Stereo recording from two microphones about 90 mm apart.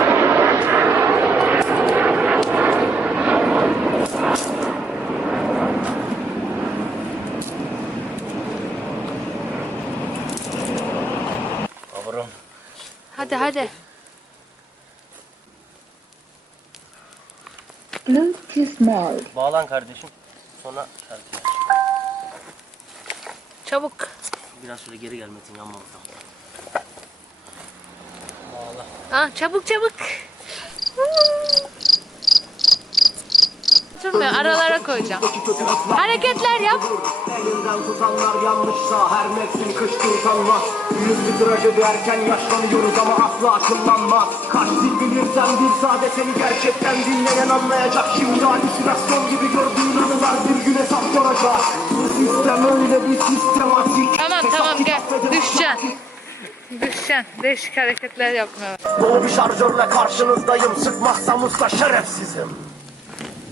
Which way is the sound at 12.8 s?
Centre (ahead or behind).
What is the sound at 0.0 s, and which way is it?
Vehicle, 25° right (ahead or behind).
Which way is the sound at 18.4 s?
25° right (ahead or behind).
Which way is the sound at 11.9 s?
20° right (ahead or behind).